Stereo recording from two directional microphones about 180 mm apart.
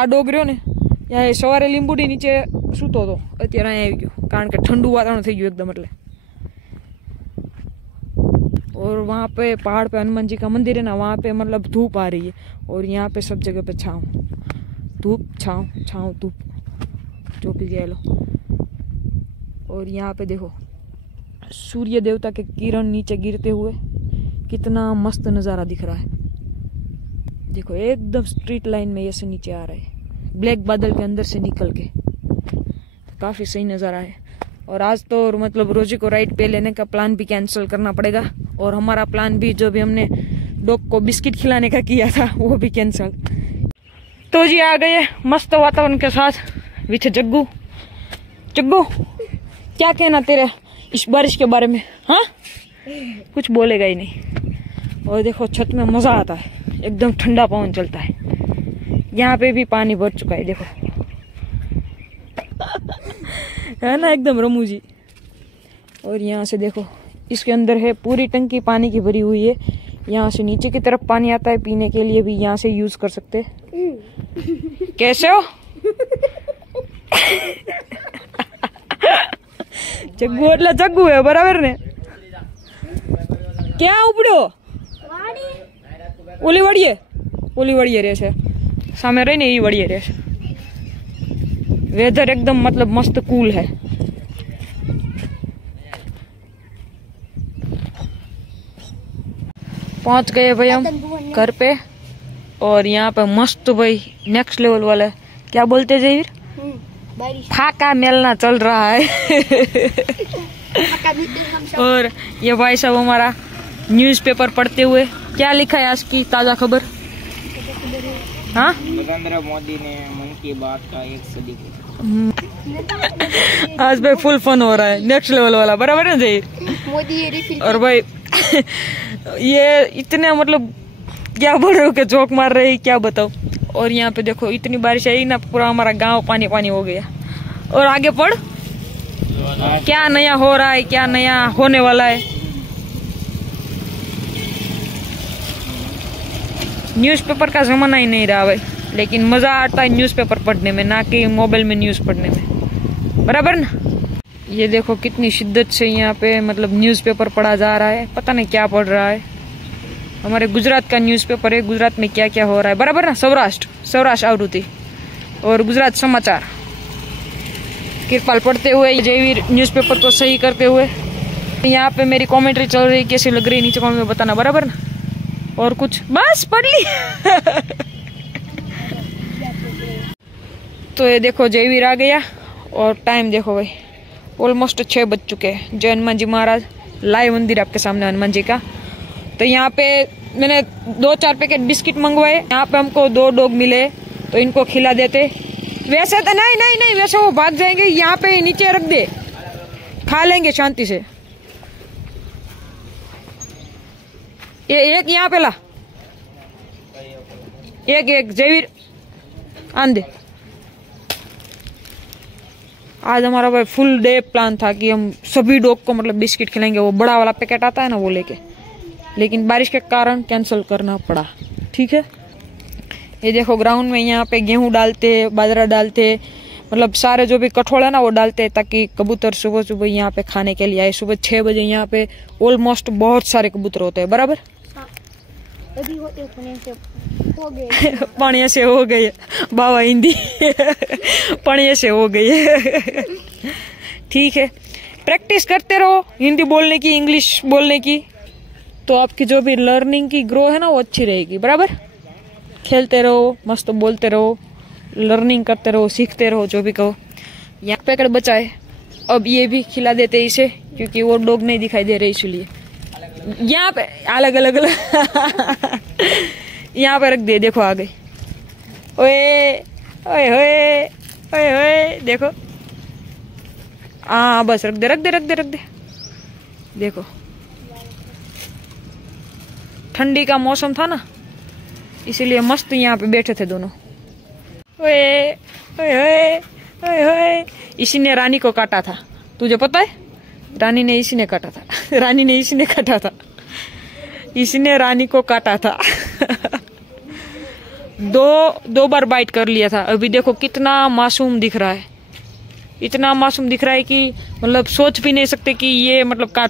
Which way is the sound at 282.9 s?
15° right (ahead or behind).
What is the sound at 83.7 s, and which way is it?
Speech, 30° right (ahead or behind).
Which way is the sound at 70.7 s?
10° right (ahead or behind).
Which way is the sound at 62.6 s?
25° right (ahead or behind).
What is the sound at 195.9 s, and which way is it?
Speech, 20° right (ahead or behind).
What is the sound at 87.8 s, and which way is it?
Speech, 55° right (ahead or behind).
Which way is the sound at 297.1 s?
10° right (ahead or behind).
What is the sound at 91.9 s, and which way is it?
Speech, 15° right (ahead or behind).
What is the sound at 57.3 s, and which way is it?
Speech, centre (ahead or behind).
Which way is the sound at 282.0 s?
15° right (ahead or behind).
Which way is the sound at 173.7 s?
15° right (ahead or behind).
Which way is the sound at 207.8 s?
20° right (ahead or behind).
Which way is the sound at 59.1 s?
15° right (ahead or behind).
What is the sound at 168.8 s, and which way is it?
Speech, 5° left (ahead or behind).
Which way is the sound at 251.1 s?
25° right (ahead or behind).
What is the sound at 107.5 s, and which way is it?
Speech, 10° right (ahead or behind).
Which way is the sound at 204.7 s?
20° right (ahead or behind).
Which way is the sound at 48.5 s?
15° right (ahead or behind).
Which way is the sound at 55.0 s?
30° right (ahead or behind).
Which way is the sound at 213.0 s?
10° right (ahead or behind).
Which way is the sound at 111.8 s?
5° left (ahead or behind).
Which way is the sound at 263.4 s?
25° right (ahead or behind).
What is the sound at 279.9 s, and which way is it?
Speech, 10° right (ahead or behind).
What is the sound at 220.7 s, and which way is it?
Speech, 45° right (ahead or behind).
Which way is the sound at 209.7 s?
20° right (ahead or behind).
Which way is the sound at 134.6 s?
15° right (ahead or behind).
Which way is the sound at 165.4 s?
5° right (ahead or behind).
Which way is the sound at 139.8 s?
5° right (ahead or behind).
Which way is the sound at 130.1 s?
20° right (ahead or behind).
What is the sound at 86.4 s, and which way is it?
Speech, 35° right (ahead or behind).